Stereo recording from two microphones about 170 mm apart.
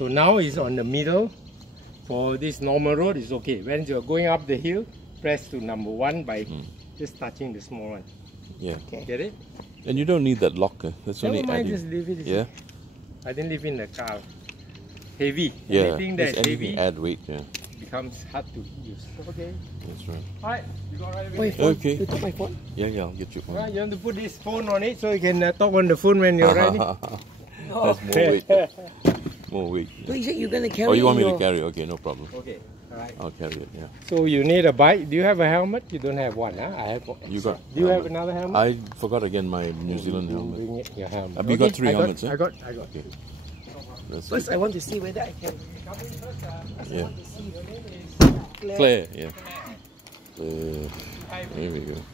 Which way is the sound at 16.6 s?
40° right (ahead or behind).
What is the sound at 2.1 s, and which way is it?
Speech, 45° right (ahead or behind).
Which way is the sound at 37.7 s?
15° right (ahead or behind).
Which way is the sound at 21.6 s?
45° right (ahead or behind).